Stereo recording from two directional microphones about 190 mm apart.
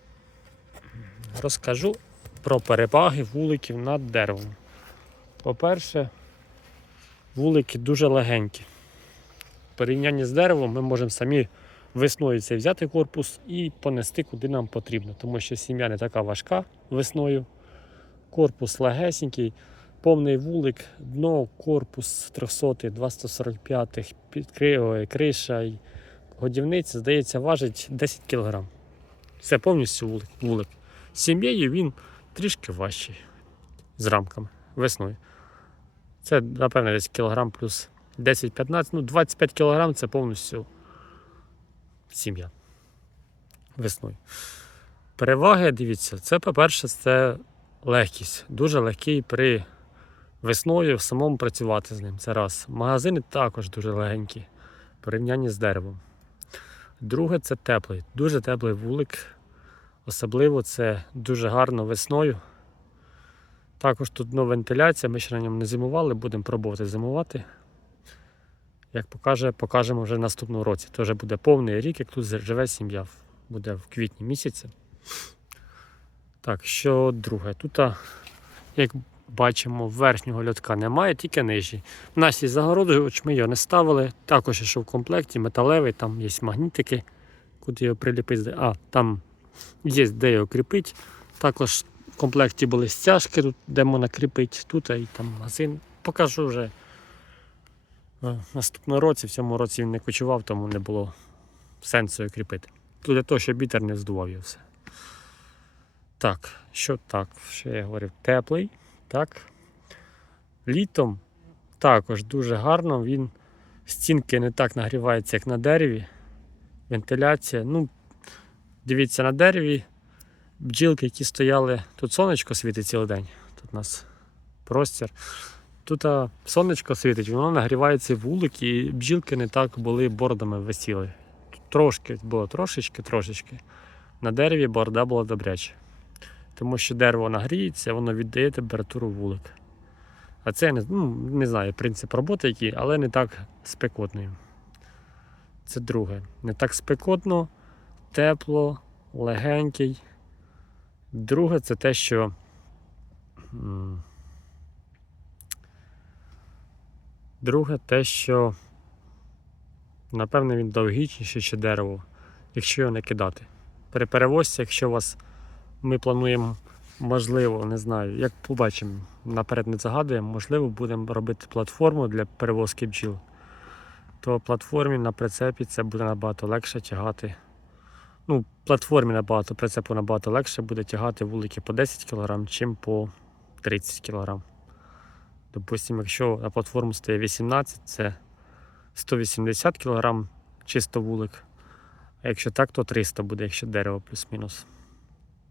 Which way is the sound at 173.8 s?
Centre (ahead or behind).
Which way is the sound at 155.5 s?
5° right (ahead or behind).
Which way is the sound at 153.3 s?
10° right (ahead or behind).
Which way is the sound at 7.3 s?
5° left (ahead or behind).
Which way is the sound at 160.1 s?
10° left (ahead or behind).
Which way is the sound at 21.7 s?
Centre (ahead or behind).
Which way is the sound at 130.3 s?
Centre (ahead or behind).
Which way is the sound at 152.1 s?
5° right (ahead or behind).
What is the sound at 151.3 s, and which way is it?
Speech, 5° right (ahead or behind).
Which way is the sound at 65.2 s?
Centre (ahead or behind).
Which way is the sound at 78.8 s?
Centre (ahead or behind).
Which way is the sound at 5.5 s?
15° left (ahead or behind).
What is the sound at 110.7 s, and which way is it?
Speech, 5° right (ahead or behind).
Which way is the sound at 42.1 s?
5° right (ahead or behind).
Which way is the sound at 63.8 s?
Centre (ahead or behind).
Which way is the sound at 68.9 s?
Centre (ahead or behind).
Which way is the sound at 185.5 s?
5° right (ahead or behind).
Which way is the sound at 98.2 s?
5° left (ahead or behind).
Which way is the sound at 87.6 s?
10° left (ahead or behind).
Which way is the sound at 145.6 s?
Centre (ahead or behind).